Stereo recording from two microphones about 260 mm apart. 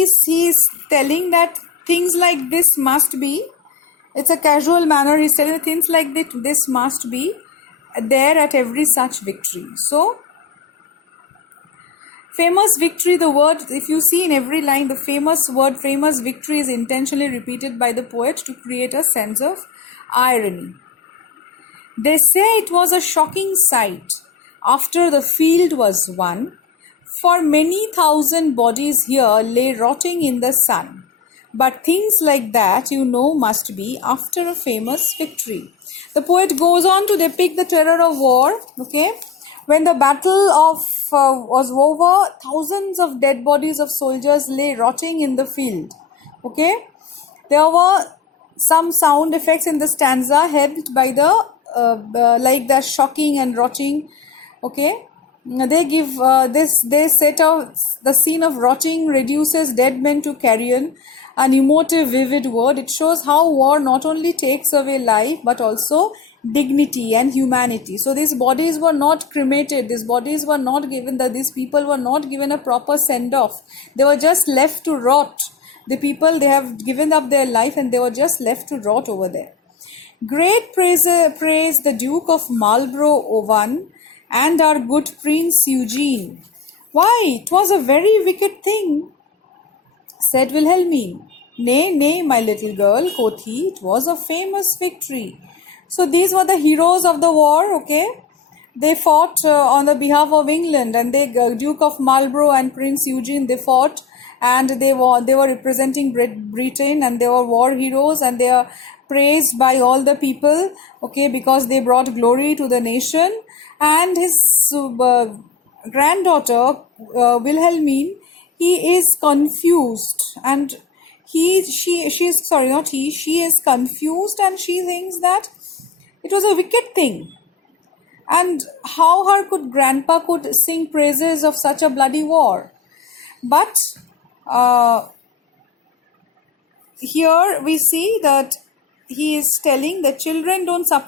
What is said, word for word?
he is telling that things like this must be, it's a casual manner, he's telling that things like that this must be there at every such victory. So famous victory, the word, if you see in every line, the famous word famous victory is intentionally repeated by the poet to create a sense of irony. They say it was a shocking sight after the field was won, for many thousand bodies here lay rotting in the sun. But things like that, you know, must be after a famous victory. The poet goes on to depict the terror of war, okay? When the battle of uh, was over, thousands of dead bodies of soldiers lay rotting in the field, okay? There were some sound effects in the stanza helped by the, uh, uh, like the shocking and rotting, okay? They give uh, this, they set out the scene of rotting reduces dead men to carrion, an emotive, vivid word. It shows how war not only takes away life but also dignity and humanity. So these bodies were not cremated, these bodies were not given, that these people were not given a proper send-off. They were just left to rot. The people, they have given up their life and they were just left to rot over there. Great praise, praise the Duke of Marlborough Owen and our good Prince Eugene. Why, 'twas a very wicked thing, said Wilhelmine. Nay, nay, my little girl, quoth he, it was a famous victory. So these were the heroes of the war, okay? They fought uh, on the behalf of England, and they, uh, Duke of Marlborough and Prince Eugene, they fought, and they were, they were representing Britain, and they were war heroes, and they are praised by all the people, okay, because they brought glory to the nation. And his uh, granddaughter, uh, Wilhelmine, he is confused, and he, she, she is, sorry, not he, she is confused, and she thinks that it was a wicked thing. And how her could grandpa could sing praises of such a bloody war. But uh, here we see that he is telling the children don't support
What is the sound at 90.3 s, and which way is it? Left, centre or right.
A woman's voice, centre.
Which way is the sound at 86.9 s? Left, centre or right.
Left.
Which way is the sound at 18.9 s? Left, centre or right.
Left.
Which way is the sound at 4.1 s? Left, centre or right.
Left.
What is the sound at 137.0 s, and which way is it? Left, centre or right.
Speech, left.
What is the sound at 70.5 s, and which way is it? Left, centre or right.
A woman's voice, centre.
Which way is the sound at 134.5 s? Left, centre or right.
Left.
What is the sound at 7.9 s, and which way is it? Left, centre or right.
Speech, left.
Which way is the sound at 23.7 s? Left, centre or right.
Left.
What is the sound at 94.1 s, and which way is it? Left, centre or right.
A woman's voice, centre.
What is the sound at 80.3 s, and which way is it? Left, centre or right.
A woman's voice, centre.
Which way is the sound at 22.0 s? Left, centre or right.
Left.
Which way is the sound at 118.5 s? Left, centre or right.
Left.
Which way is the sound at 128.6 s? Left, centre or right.
Left.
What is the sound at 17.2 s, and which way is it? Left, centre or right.
Speech, left.